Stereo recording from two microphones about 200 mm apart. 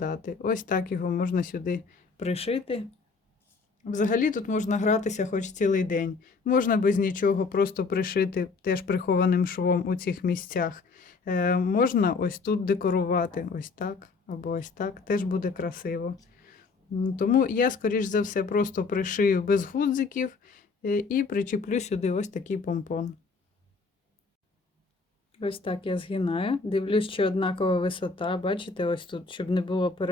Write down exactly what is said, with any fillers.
дати. Ось так його можна сюди пришити. Взагалі тут можна гратися хоч цілий день. Можна без нічого просто пришити теж прихованим швом у цих місцях. Е, можна ось тут декорувати, ось так, або ось так, теж буде красиво. Тому я, скоріш за все, просто пришию без гудзиків і причеплю сюди ось такий помпон. Ось так я згинаю. Дивлюсь, що однакова висота. Бачите, ось тут, щоб не було перебору.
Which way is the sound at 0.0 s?
40° left (ahead or behind).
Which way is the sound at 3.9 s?
40° left (ahead or behind).